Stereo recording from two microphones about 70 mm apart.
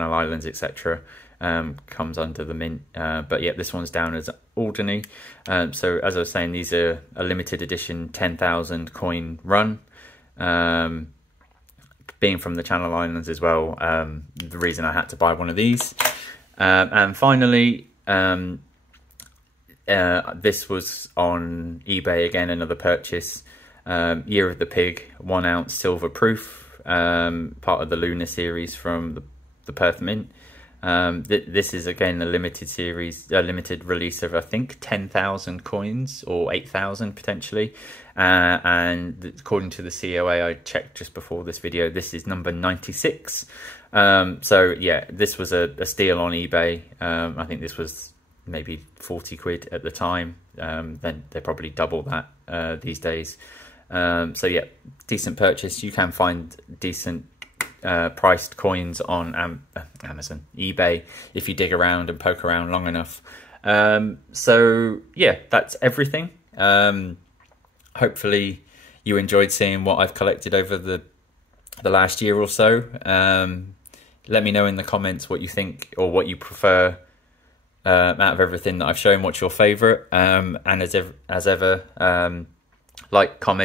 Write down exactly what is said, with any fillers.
Islands, et cetera, um, comes under the mint. Uh, but yeah, this one's down as ordinary. Um, so as I was saying, these are a limited edition ten thousand coin run. Um, being from the Channel Islands as well, um, the reason I had to buy one of these. Um, and finally, um, uh, this was on eBay again, another purchase. Um, Year of the Pig, one ounce silver proof, um, part of the Lunar series from the, the Perth Mint. Um, th this is again a limited series, a limited release of I think ten thousand coins or eight thousand potentially. Uh, and according to the C O A, I checked just before this video, this is number ninety-six. Um, so yeah, this was a, a steal on eBay. Um, I think this was maybe forty quid at the time. Um, then they're probably double that uh, these days. Um, so yeah, decent purchase. You can find decent uh, priced coins on Am Amazon, eBay, if you dig around and poke around long enough. Um, so yeah, that's everything. Um, hopefully you enjoyed seeing what I've collected over the the last year or so. Um, let me know in the comments what you think or what you prefer uh, out of everything that I've shown. What's your favourite? Um, and as ever, as ever um, like, comment.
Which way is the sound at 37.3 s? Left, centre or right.
Left.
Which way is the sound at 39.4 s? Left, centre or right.
Centre.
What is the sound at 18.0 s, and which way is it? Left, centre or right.
Speech, left.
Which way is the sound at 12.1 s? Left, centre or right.
Left.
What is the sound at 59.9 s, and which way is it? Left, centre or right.
Speech, centre.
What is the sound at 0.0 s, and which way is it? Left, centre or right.
Speech, left.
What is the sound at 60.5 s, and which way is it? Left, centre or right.
Speech, left.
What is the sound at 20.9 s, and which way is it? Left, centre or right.
Speech, left.